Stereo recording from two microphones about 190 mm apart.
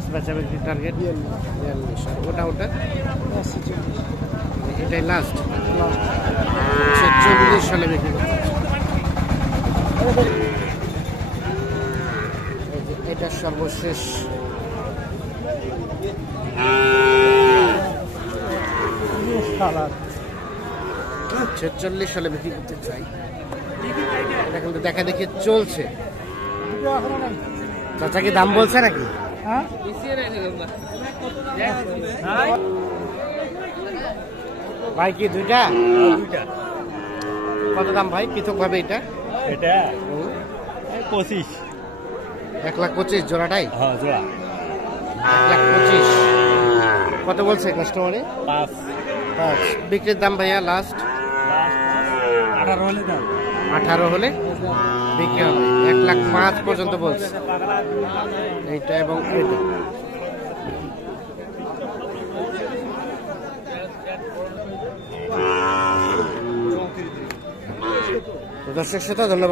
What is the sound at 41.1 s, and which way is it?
A man's voice, 40° right (ahead or behind).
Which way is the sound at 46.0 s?
45° left (ahead or behind).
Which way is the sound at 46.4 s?
55° left (ahead or behind).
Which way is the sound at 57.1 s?
50° left (ahead or behind).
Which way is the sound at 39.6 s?
45° right (ahead or behind).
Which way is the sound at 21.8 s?
5° right (ahead or behind).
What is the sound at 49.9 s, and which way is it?
Speech, centre (ahead or behind).